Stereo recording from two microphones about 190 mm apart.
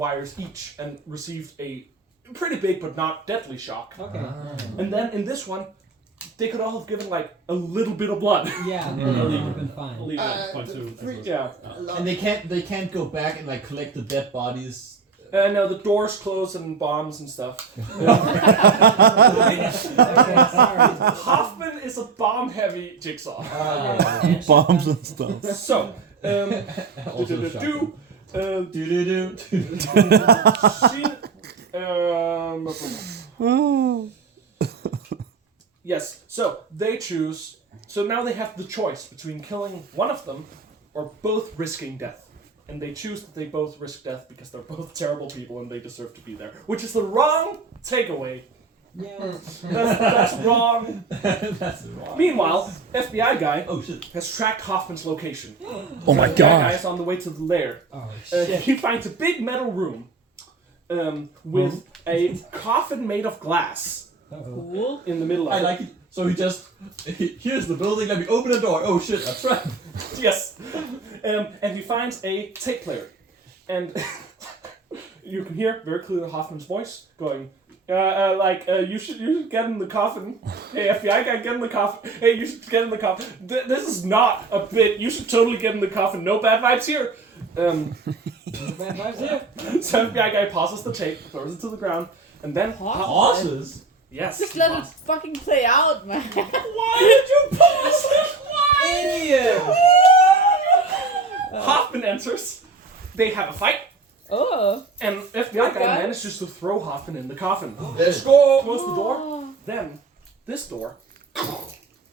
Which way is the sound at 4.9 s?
15° right (ahead or behind).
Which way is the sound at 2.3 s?
15° right (ahead or behind).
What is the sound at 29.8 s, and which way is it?
Speech, 55° right (ahead or behind).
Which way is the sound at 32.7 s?
60° right (ahead or behind).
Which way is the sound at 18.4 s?
55° right (ahead or behind).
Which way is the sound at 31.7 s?
15° right (ahead or behind).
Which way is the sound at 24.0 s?
55° right (ahead or behind).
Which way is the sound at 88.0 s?
60° right (ahead or behind).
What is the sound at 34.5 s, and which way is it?
Beatboxing, 55° right (ahead or behind).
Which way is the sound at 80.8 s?
15° right (ahead or behind).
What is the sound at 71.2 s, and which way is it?
Speech, 20° right (ahead or behind).